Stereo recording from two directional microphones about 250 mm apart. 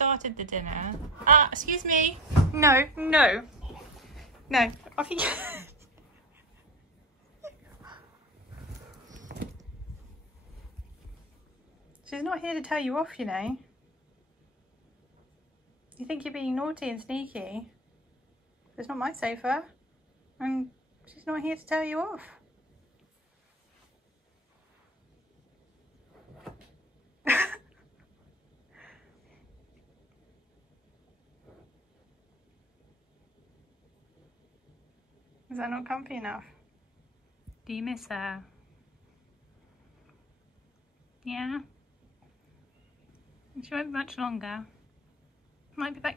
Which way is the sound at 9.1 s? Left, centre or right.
Right.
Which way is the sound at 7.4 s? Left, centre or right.
Centre.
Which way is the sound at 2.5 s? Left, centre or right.
Centre.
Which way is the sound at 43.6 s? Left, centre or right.
Centre.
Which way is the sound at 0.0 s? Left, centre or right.
Right.